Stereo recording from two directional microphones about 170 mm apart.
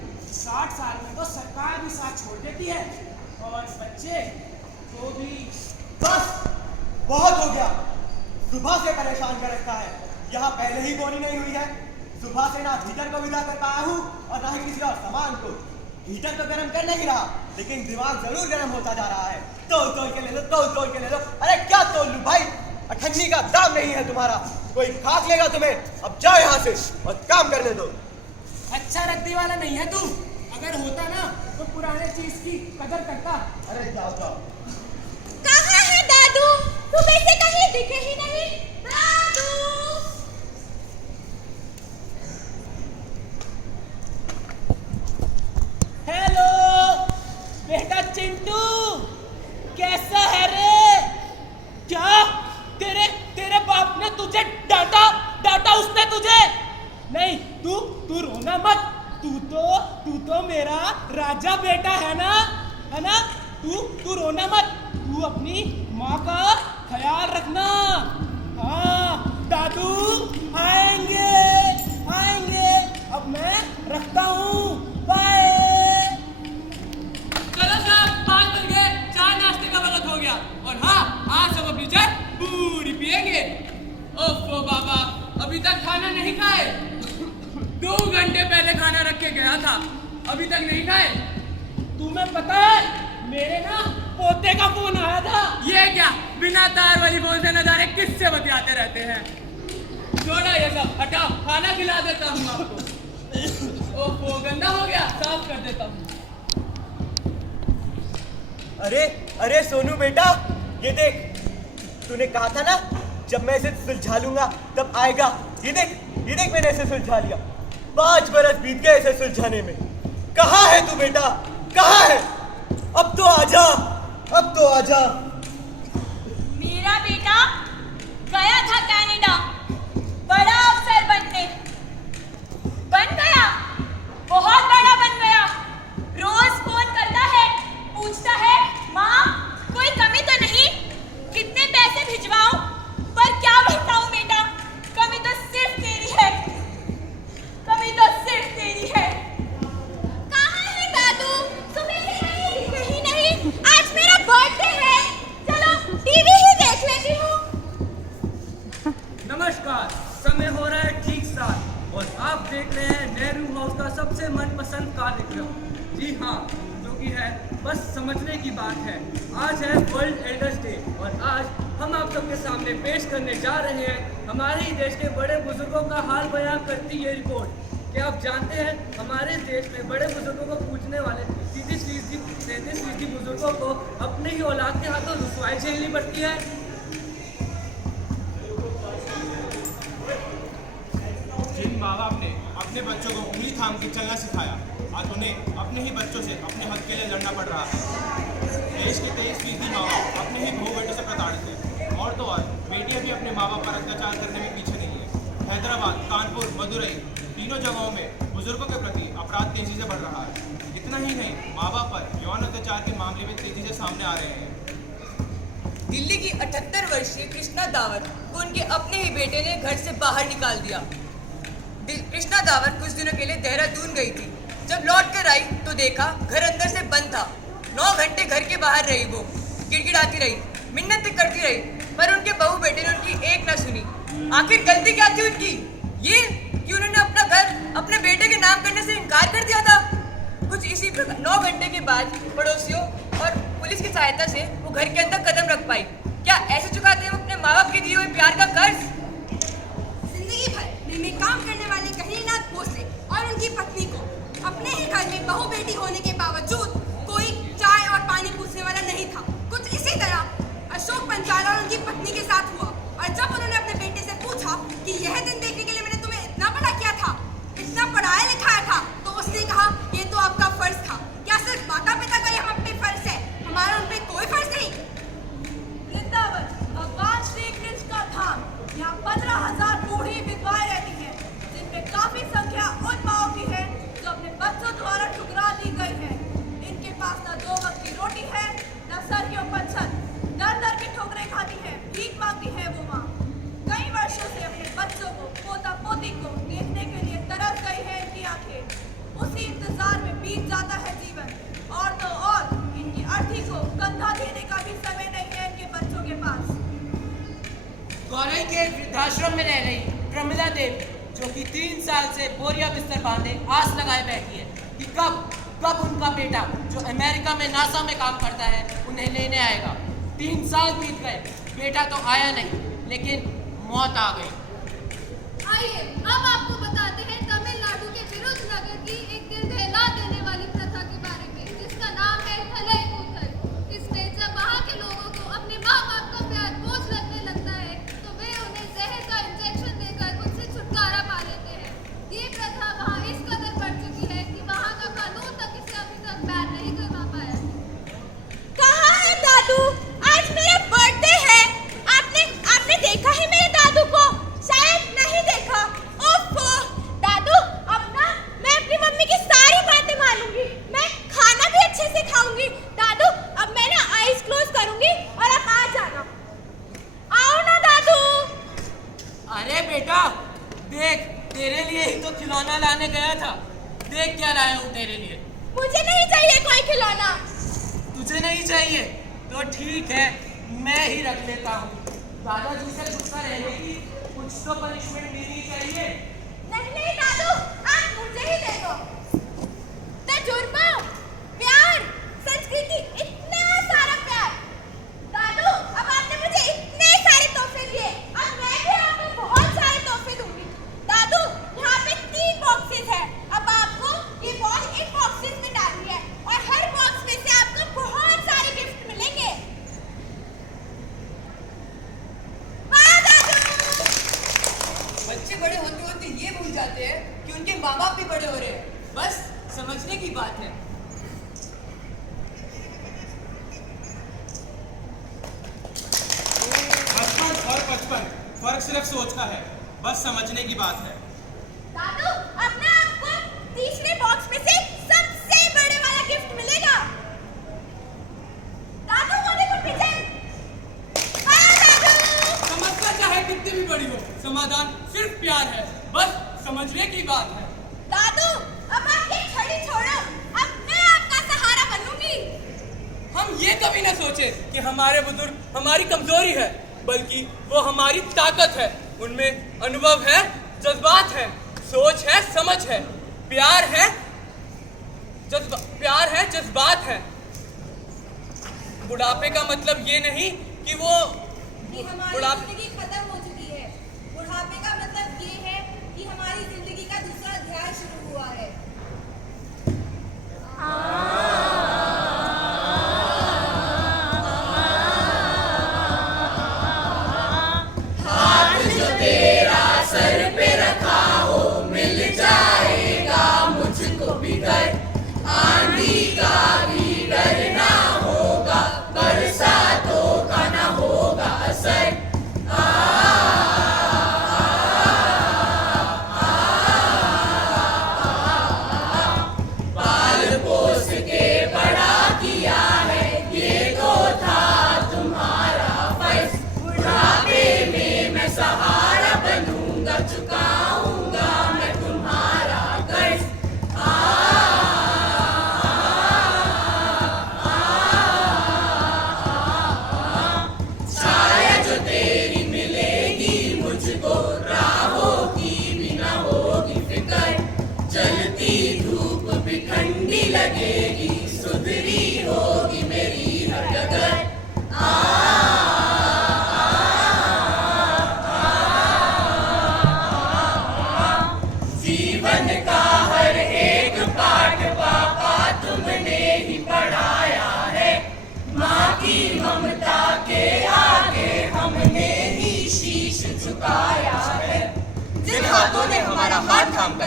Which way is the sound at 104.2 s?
5° right (ahead or behind).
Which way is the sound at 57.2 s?
Centre (ahead or behind).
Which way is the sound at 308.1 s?
25° right (ahead or behind).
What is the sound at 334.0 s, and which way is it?
Children playing, 10° left (ahead or behind).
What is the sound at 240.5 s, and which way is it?
A woman's voice, 10° left (ahead or behind).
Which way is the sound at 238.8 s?
10° left (ahead or behind).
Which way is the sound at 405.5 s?
20° left (ahead or behind).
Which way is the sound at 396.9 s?
15° left (ahead or behind).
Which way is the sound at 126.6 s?
10° right (ahead or behind).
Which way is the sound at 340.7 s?
5° left (ahead or behind).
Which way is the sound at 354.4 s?
5° right (ahead or behind).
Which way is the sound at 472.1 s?
Centre (ahead or behind).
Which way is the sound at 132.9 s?
10° right (ahead or behind).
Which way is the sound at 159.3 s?
20° right (ahead or behind).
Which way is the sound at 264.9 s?
5° right (ahead or behind).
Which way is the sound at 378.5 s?
10° right (ahead or behind).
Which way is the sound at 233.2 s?
5° left (ahead or behind).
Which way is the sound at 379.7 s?
10° right (ahead or behind).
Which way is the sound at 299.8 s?
5° left (ahead or behind).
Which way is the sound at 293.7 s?
5° left (ahead or behind).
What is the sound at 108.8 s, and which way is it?
Speech, 20° left (ahead or behind).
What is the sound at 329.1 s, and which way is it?
Music, 5° left (ahead or behind).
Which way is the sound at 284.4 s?
10° left (ahead or behind).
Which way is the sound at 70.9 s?
15° right (ahead or behind).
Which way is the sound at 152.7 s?
Centre (ahead or behind).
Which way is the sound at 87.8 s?
10° right (ahead or behind).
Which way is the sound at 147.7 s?
5° right (ahead or behind).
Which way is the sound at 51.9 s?
Centre (ahead or behind).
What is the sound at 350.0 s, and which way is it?
Music, centre (ahead or behind).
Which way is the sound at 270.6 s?
5° right (ahead or behind).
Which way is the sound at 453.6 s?
30° left (ahead or behind).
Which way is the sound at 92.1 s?
10° right (ahead or behind).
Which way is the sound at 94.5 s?
5° right (ahead or behind).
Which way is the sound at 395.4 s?
15° left (ahead or behind).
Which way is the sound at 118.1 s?
10° left (ahead or behind).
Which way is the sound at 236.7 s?
10° left (ahead or behind).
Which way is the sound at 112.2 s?
10° left (ahead or behind).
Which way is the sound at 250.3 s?
20° right (ahead or behind).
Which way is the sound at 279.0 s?
10° left (ahead or behind).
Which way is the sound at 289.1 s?
5° left (ahead or behind).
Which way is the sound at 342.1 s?
5° left (ahead or behind).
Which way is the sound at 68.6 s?
10° right (ahead or behind).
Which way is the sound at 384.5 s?
15° right (ahead or behind).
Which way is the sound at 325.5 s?
15° left (ahead or behind).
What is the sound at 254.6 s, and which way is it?
A woman's voice, 5° right (ahead or behind).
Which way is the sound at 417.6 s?
20° left (ahead or behind).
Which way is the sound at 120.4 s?
5° left (ahead or behind).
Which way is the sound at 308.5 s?
10° right (ahead or behind).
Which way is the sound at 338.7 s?
5° left (ahead or behind).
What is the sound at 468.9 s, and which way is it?
A man's voice, centre (ahead or behind).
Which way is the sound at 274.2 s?
5° right (ahead or behind).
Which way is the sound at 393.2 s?
10° left (ahead or behind).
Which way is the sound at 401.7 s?
10° left (ahead or behind).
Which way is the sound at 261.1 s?
5° right (ahead or behind).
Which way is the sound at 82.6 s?
5° left (ahead or behind).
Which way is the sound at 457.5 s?
10° left (ahead or behind).